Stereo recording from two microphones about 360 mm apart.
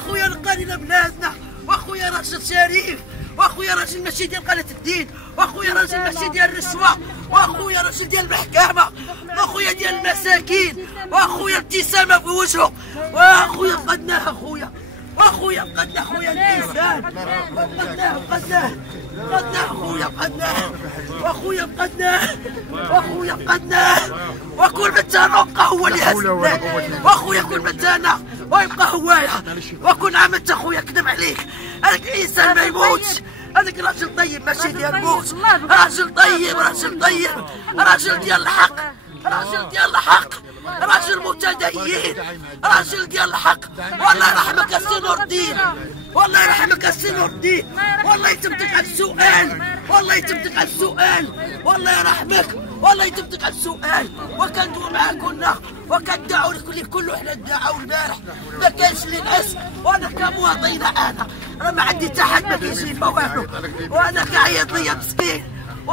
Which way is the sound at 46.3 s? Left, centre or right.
Left.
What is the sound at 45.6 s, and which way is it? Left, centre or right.
A man's voice, centre.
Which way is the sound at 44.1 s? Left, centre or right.
Centre.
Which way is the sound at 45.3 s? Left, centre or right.
Centre.